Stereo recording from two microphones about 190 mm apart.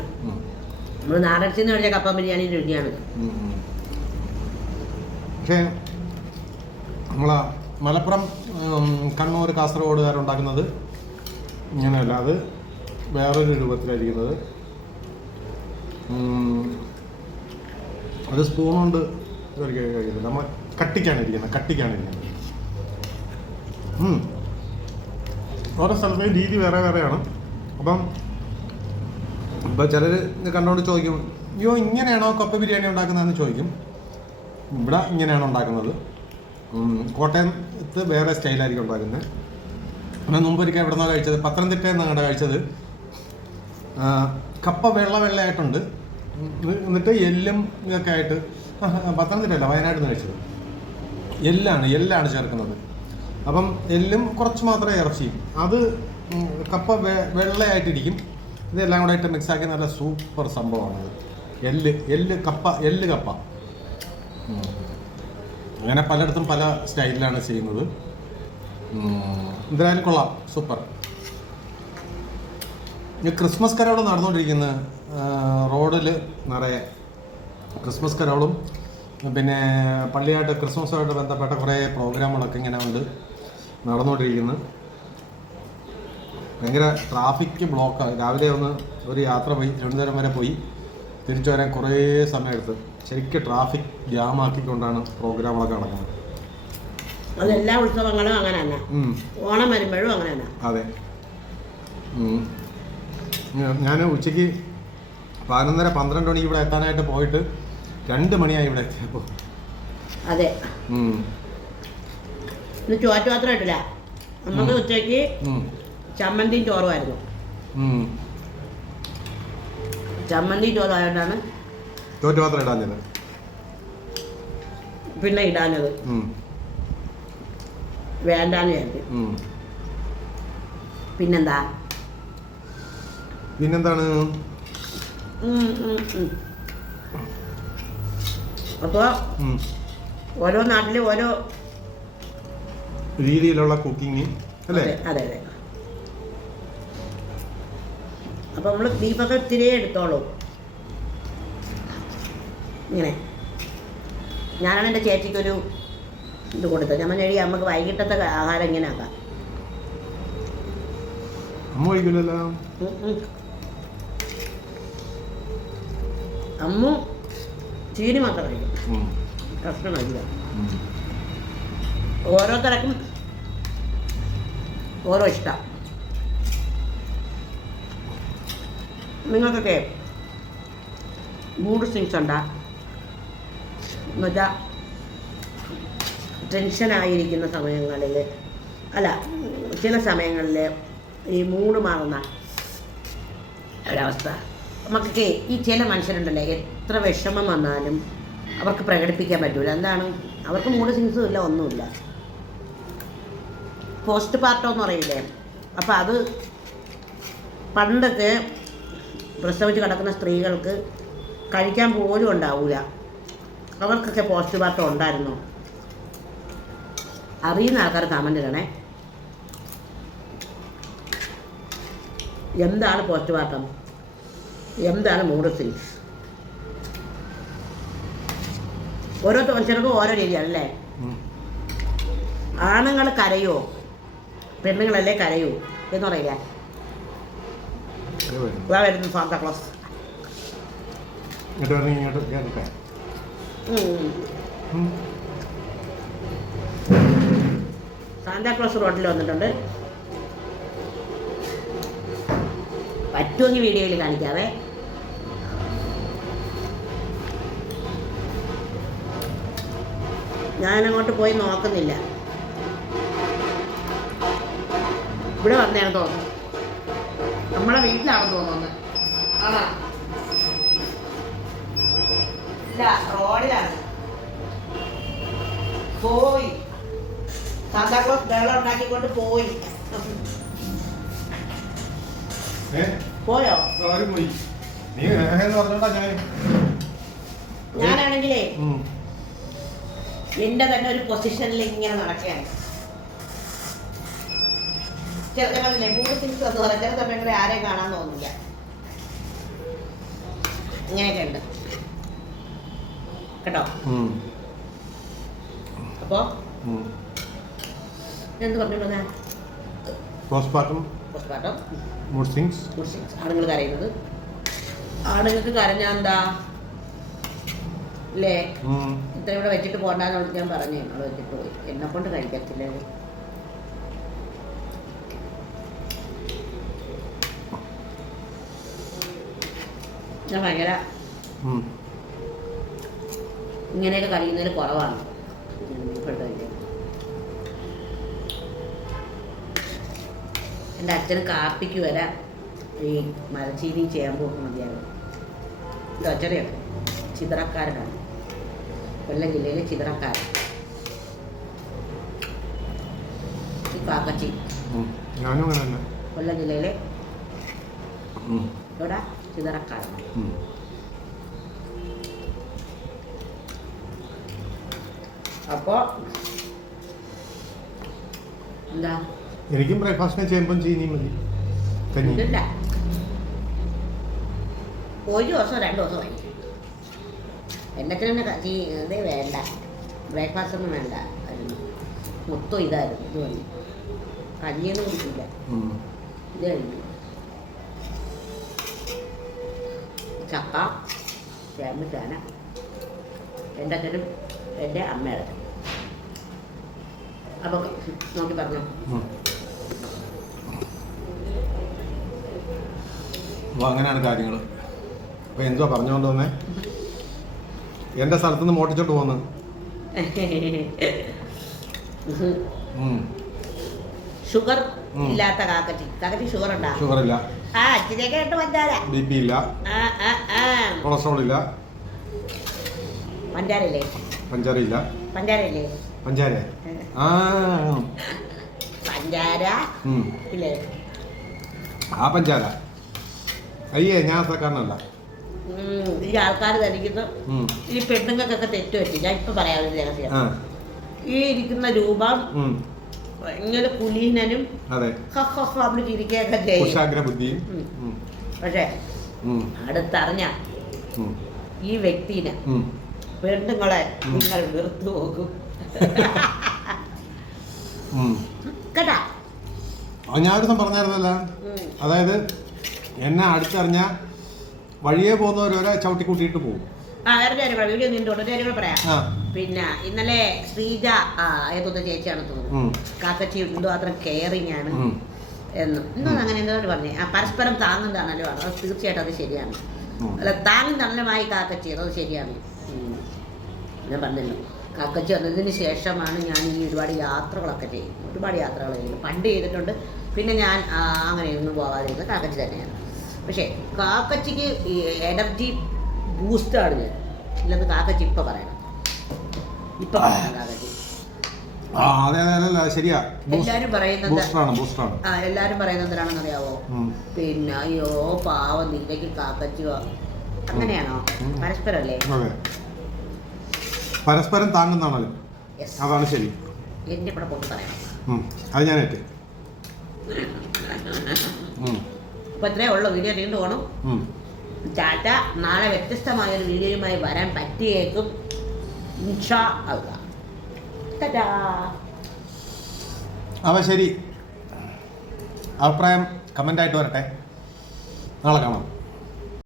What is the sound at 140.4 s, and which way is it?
A man's voice, 15° right (ahead or behind).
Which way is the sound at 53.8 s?
25° right (ahead or behind).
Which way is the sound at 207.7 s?
15° right (ahead or behind).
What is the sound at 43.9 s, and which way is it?
A man's voice, 25° right (ahead or behind).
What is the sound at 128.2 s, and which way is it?
A man's voice, 15° right (ahead or behind).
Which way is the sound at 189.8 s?
15° right (ahead or behind).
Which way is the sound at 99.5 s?
5° left (ahead or behind).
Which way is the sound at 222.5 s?
15° right (ahead or behind).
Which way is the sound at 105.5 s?
20° right (ahead or behind).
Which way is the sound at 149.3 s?
15° right (ahead or behind).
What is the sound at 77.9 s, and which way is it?
A man's voice, 20° right (ahead or behind).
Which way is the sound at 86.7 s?
20° right (ahead or behind).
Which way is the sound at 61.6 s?
25° right (ahead or behind).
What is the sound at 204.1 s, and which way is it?
Speech, 20° right (ahead or behind).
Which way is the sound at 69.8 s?
25° right (ahead or behind).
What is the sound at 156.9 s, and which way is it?
A woman's voice, 15° right (ahead or behind).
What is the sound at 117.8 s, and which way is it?
A man's voice, 25° right (ahead or behind).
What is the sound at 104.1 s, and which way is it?
A man's voice, 20° right (ahead or behind).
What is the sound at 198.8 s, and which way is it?
Speech, 15° right (ahead or behind).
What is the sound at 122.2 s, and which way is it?
A man's voice, 20° right (ahead or behind).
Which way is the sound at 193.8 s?
15° right (ahead or behind).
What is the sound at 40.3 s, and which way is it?
A man's voice, 25° right (ahead or behind).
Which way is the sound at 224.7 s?
15° right (ahead or behind).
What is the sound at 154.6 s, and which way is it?
A woman's voice, 15° right (ahead or behind).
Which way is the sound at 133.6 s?
20° right (ahead or behind).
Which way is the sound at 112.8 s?
5° left (ahead or behind).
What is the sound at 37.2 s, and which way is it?
A man's voice, 25° right (ahead or behind).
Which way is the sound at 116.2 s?
5° left (ahead or behind).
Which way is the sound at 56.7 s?
25° right (ahead or behind).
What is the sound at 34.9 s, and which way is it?
A man's voice, 25° right (ahead or behind).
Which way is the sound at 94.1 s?
25° right (ahead or behind).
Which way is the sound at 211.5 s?
15° right (ahead or behind).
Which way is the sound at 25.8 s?
25° right (ahead or behind).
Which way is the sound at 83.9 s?
20° right (ahead or behind).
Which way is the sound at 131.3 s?
15° right (ahead or behind).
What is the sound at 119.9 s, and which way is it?
Speech, 15° right (ahead or behind).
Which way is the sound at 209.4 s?
15° right (ahead or behind).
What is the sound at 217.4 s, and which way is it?
A man's voice, 15° right (ahead or behind).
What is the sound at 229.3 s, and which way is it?
A man's voice, 15° right (ahead or behind).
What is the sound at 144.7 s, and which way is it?
A woman's voice, 10° right (ahead or behind).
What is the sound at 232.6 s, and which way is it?
A man's voice, 15° right (ahead or behind).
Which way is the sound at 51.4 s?
25° right (ahead or behind).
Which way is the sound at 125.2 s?
15° right (ahead or behind).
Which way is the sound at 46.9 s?
25° right (ahead or behind).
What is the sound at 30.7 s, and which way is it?
A man's voice, 25° right (ahead or behind).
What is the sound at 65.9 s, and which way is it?
Speech, 25° right (ahead or behind).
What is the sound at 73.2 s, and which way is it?
A man's voice, 20° right (ahead or behind).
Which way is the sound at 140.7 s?
15° right (ahead or behind).